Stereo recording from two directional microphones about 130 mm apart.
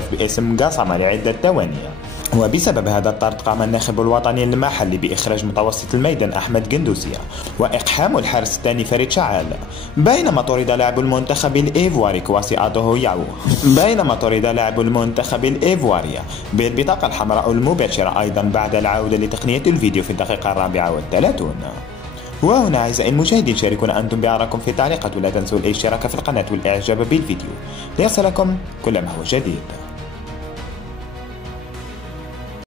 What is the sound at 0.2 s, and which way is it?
Speech, 35° left (ahead or behind).